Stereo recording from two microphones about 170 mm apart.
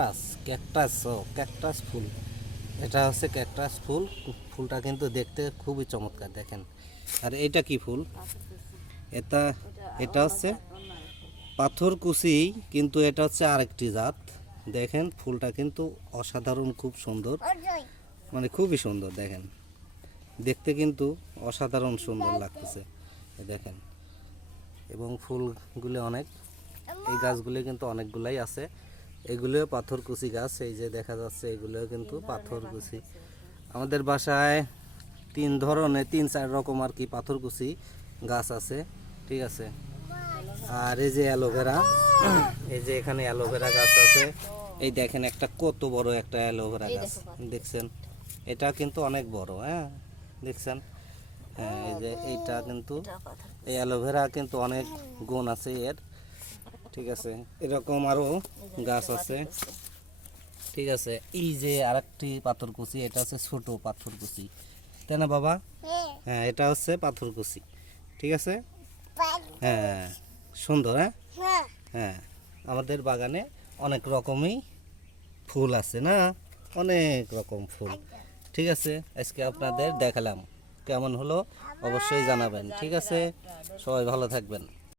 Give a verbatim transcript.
Cactus cactus ফুল, এটা হচ্ছে cactus ফুল। ফুলটা কিন্তু দেখতে খুবই চমৎকার, দেখেন। আর এটা কি ফুল? এটা এটা হচ্ছে পাথরকুচি, কিন্তু এটা হচ্ছে আরেকটি জাত। দেখেন ফুলটা কিন্তু অসাধারণ, খুব সুন্দর, মানে খুবই সুন্দর। দেখেন দেখতে কিন্তু অসাধারণ সুন্দর লাগতেছে, দেখেন। এবং ফুলগুলো অনেক, এই গাছগুলো কিন্তু অনেকগুলাই আছে। এগুলোও পাথরকুচি গাছ, এই যে দেখা যাচ্ছে, এগুলোও কিন্তু পাথরকুচি। আমাদের বাসায় তিন ধরনের, তিন চার রকম আর কি পাথরকুচি গাছ আছে, ঠিক আছে। আর এই যে অ্যালোভেরা, এই যে এখানে অ্যালোভেরা গাছ আছে। এই দেখেন একটা কত বড় একটা অ্যালোভেরা গাছ, দেখছেন? এটা কিন্তু অনেক বড়, হ্যাঁ দেখছেন? হ্যাঁ, এই যে এইটা কিন্তু, এই অ্যালোভেরা কিন্তু অনেক গুণ আছে এর, ঠিক আছে। এরকম আরো গাছ আছে, ঠিক আছে। এই যে আরেকটি পাথরকুচি, এটা হচ্ছে ছোট পাথরকুচি, তাই না বাবা? হ্যাঁ, এটা হচ্ছে পাথরকুচি, ঠিক আছে। হ্যাঁ সুন্দর, হ্যাঁ হ্যাঁ। আমাদের বাগানে অনেক রকমই ফুল আছে না, অনেক রকম ফুল, ঠিক আছে। আজকে আপনাদের দেখালাম, কেমন হলো অবশ্যই জানাবেন, ঠিক আছে। সবাই ভালো থাকবেন।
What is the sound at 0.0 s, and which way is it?
Speech, 30° right (ahead or behind).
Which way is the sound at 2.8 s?
30° right (ahead or behind).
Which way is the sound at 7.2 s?
35° right (ahead or behind).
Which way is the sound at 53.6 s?
25° right (ahead or behind).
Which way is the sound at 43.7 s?
50° left (ahead or behind).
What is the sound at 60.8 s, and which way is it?
Speech, 45° right (ahead or behind).